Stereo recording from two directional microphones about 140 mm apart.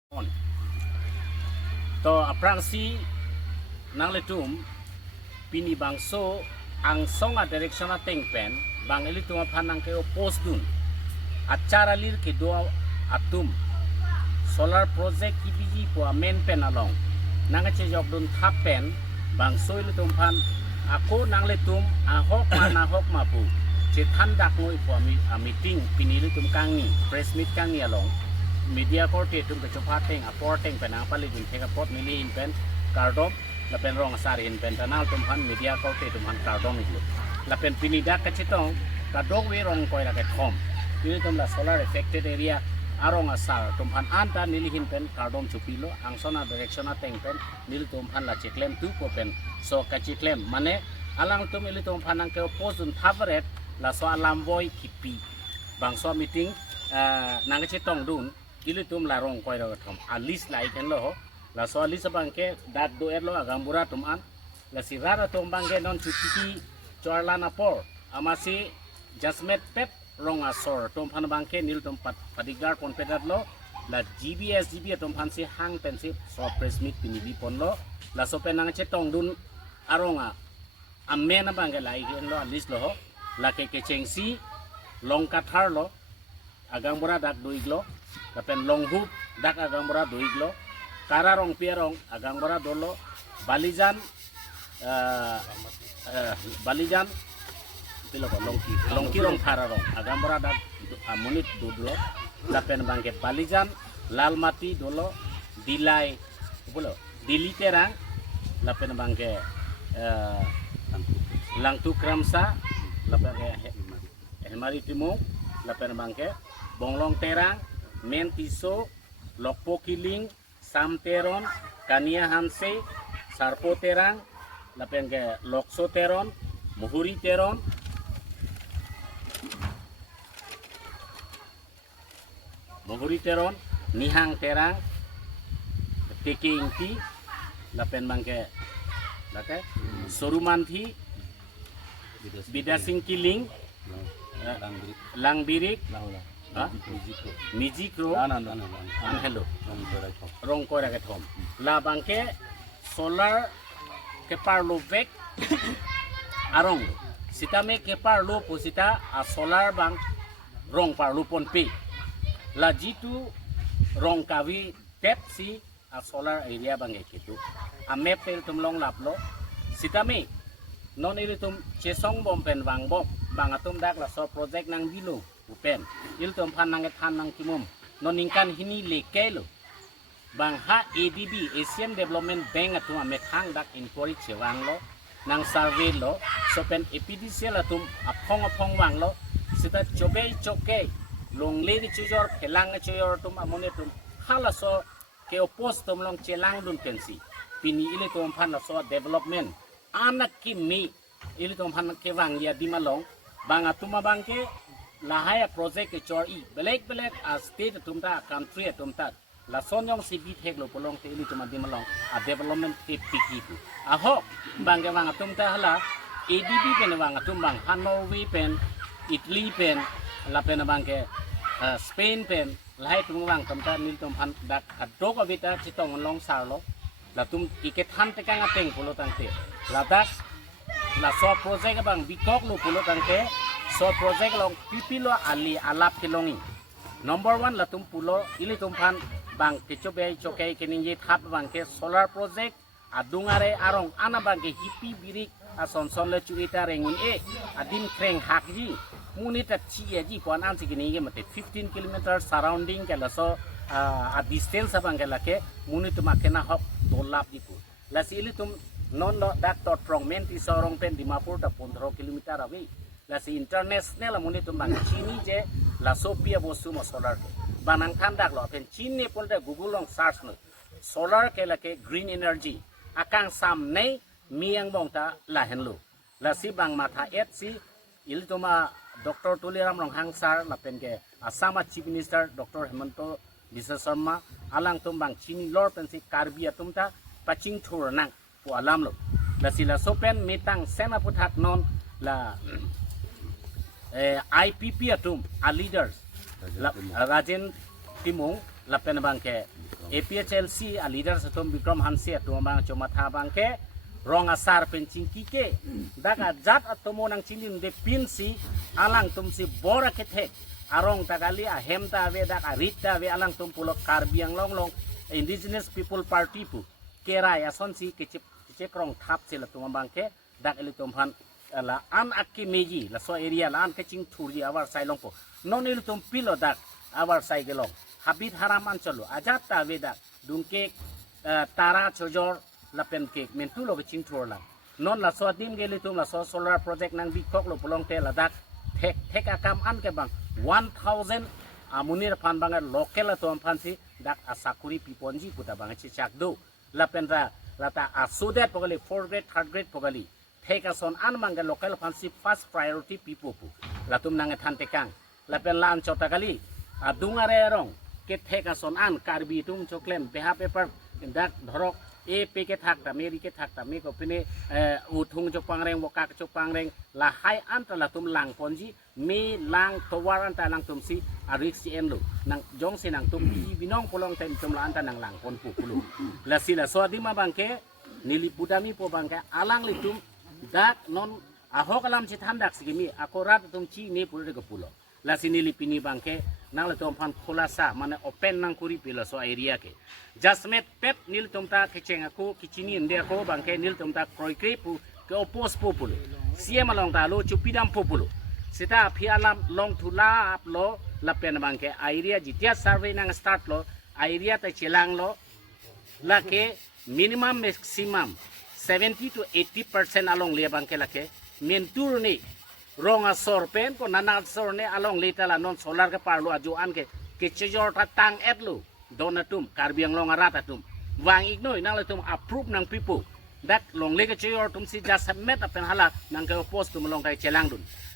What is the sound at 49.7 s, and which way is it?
Speech, 35° left (ahead or behind).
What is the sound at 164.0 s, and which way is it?
Speech, 20° left (ahead or behind).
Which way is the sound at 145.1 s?
15° left (ahead or behind).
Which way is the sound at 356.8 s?
15° left (ahead or behind).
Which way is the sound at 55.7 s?
15° left (ahead or behind).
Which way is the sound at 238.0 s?
15° left (ahead or behind).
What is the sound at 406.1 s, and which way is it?
Speech, 20° left (ahead or behind).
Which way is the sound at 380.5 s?
30° left (ahead or behind).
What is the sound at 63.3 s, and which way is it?
Speech, 25° left (ahead or behind).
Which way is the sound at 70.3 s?
25° left (ahead or behind).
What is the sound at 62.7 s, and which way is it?
Speech, 35° left (ahead or behind).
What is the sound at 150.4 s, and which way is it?
Speech, 15° left (ahead or behind).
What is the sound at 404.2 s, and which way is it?
Speech, 20° left (ahead or behind).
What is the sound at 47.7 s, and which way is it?
Speech, 30° left (ahead or behind).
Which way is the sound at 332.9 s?
15° left (ahead or behind).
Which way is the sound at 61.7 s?
10° left (ahead or behind).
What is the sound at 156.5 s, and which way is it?
Speech, 20° left (ahead or behind).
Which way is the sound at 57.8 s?
10° left (ahead or behind).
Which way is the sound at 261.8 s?
15° left (ahead or behind).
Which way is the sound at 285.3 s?
20° left (ahead or behind).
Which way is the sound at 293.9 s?
15° left (ahead or behind).